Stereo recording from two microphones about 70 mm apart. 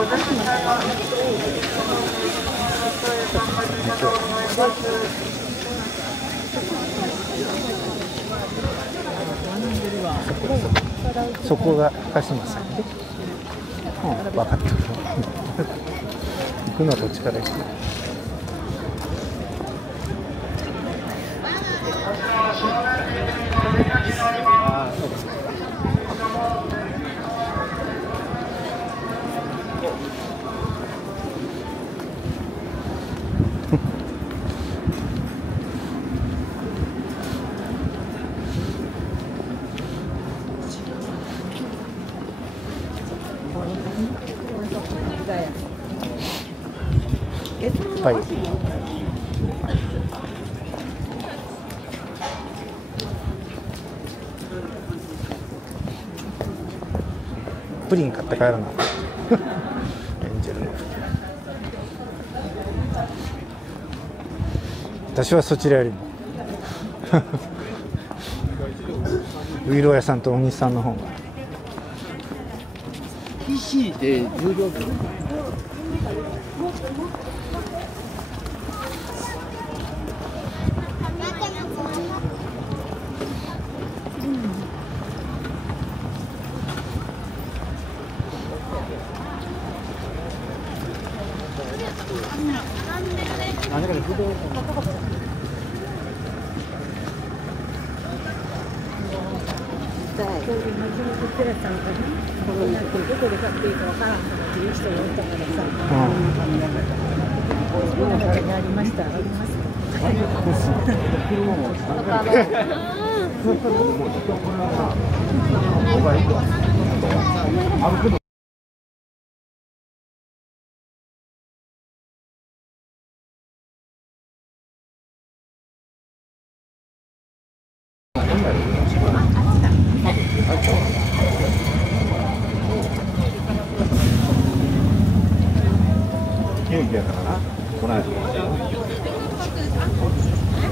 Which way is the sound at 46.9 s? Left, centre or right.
Centre.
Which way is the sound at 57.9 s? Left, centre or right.
Centre.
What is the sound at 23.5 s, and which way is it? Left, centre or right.
Music, centre.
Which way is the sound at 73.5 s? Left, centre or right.
Centre.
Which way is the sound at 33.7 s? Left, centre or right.
Centre.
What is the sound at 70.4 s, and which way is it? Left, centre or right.
Speech, centre.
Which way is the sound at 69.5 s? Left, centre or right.
Centre.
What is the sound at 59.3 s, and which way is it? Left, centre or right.
Speech, centre.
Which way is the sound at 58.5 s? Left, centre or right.
Right.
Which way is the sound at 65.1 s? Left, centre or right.
Centre.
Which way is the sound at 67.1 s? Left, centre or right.
Centre.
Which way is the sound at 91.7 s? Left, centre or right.
Centre.